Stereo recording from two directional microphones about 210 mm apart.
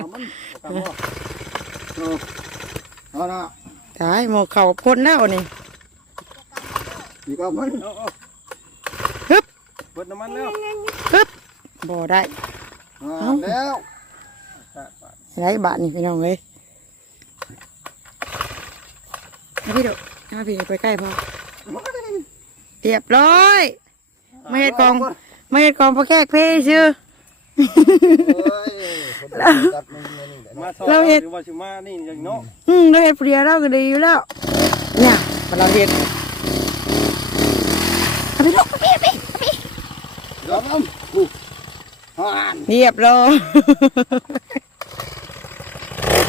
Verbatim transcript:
มันเอาละตายหมอเข่าพ่นแล้วนี่ดีก็มันฮึบเปิดน้ำมันแล้วฮึบบ่ได้แล้วไรบาทนี่พี่น้องเลยพี่ดูน้าพี่ไปใกล้พอเรียบร้อยไม่เห็นกองไม่เห็นกองพอแค่เพลชื่อเราเห็นอืมเราเห็นเปลี่ยนเราก็ดีอยู่แล้วเนี่ยเราเห็นพี่ลูกพี่พี่พี่เรียบร้อย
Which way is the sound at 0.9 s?
Centre (ahead or behind).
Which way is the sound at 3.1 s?
15° right (ahead or behind).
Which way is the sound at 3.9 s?
35° right (ahead or behind).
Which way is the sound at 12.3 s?
5° left (ahead or behind).